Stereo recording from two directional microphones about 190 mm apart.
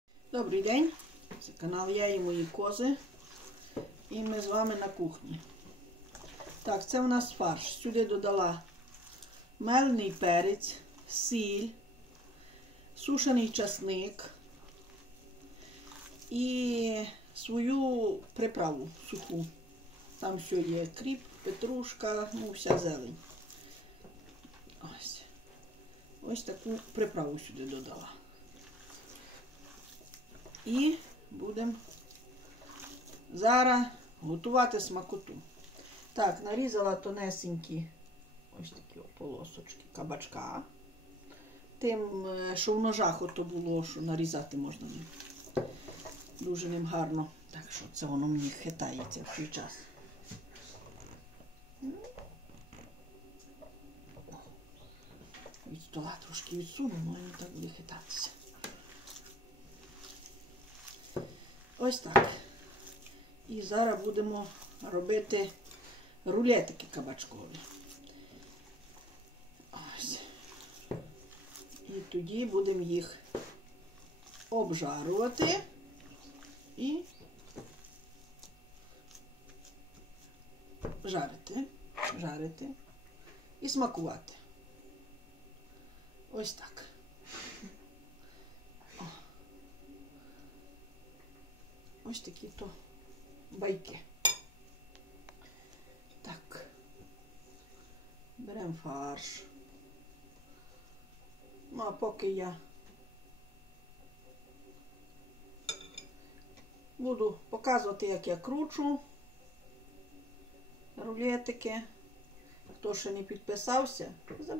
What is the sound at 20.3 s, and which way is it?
Speech, 30° right (ahead or behind).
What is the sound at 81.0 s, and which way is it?
Speech, 25° right (ahead or behind).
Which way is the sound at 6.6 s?
30° right (ahead or behind).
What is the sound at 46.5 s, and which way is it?
Speech, 35° right (ahead or behind).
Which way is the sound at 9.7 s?
30° right (ahead or behind).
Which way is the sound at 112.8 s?
15° right (ahead or behind).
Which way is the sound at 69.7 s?
25° right (ahead or behind).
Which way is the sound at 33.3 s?
30° right (ahead or behind).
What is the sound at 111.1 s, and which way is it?
Speech, 15° right (ahead or behind).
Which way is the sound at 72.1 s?
30° right (ahead or behind).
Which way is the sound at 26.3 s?
30° right (ahead or behind).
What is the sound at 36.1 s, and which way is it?
A woman's voice, 20° right (ahead or behind).